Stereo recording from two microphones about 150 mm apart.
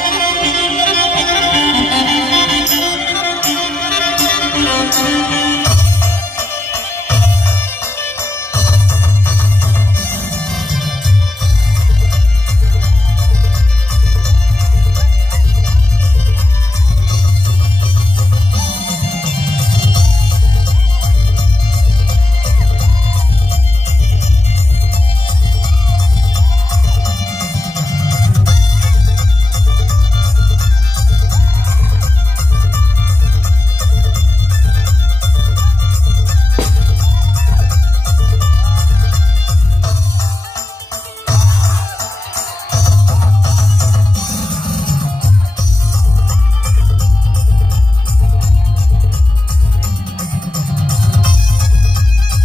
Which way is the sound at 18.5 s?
35° left (ahead or behind).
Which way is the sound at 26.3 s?
25° left (ahead or behind).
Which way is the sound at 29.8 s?
25° left (ahead or behind).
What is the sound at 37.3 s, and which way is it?
Music, 15° left (ahead or behind).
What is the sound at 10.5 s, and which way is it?
Music, centre (ahead or behind).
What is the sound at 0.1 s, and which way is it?
Music, 70° left (ahead or behind).